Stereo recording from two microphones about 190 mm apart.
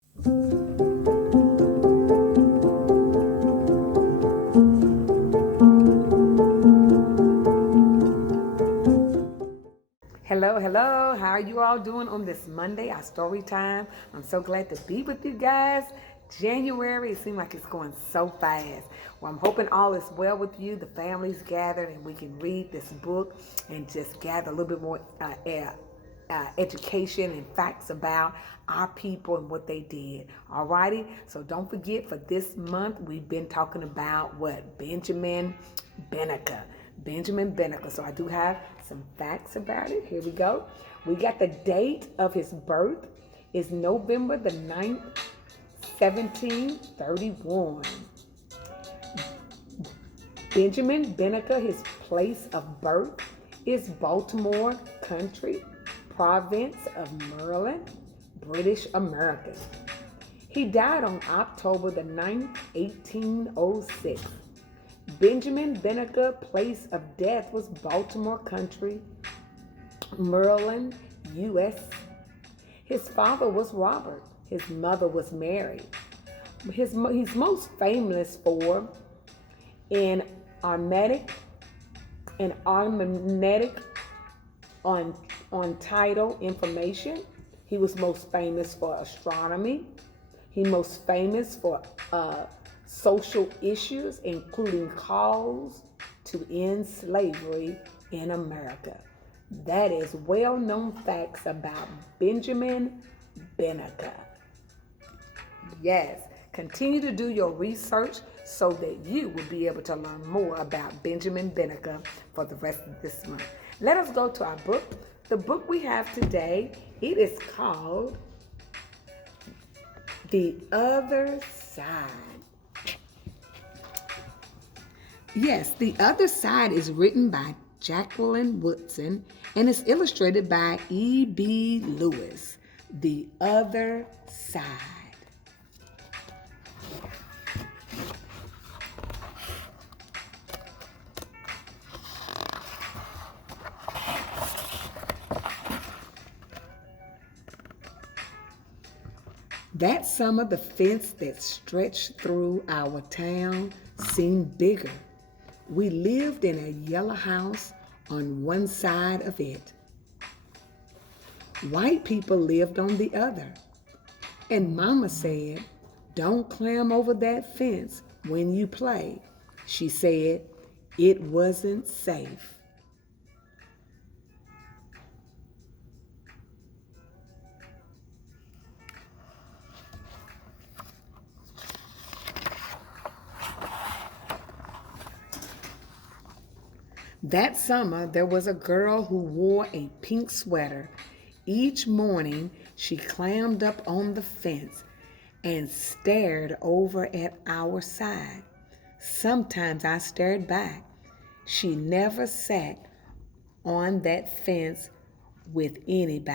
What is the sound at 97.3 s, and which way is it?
Speech, 60° right (ahead or behind).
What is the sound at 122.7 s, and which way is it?
Music, 60° right (ahead or behind).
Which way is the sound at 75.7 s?
60° right (ahead or behind).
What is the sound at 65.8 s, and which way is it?
A woman's voice, 40° left (ahead or behind).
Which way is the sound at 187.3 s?
50° left (ahead or behind).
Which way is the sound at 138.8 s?
60° right (ahead or behind).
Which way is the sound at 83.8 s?
60° right (ahead or behind).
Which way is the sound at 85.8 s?
35° left (ahead or behind).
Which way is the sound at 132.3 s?
50° left (ahead or behind).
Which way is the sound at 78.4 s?
60° right (ahead or behind).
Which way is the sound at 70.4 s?
60° right (ahead or behind).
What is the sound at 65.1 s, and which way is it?
Music, 60° right (ahead or behind).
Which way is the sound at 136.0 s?
60° right (ahead or behind).